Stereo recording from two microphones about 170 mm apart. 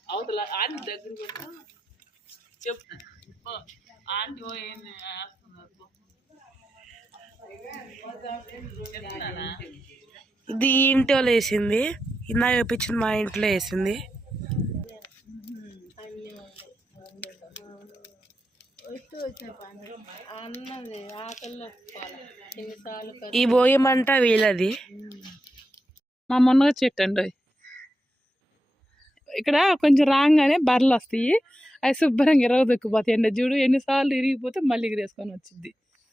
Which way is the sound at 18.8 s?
60° left (ahead or behind).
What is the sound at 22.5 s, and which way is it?
A woman's voice, 60° left (ahead or behind).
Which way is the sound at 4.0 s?
85° left.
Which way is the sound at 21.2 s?
45° left (ahead or behind).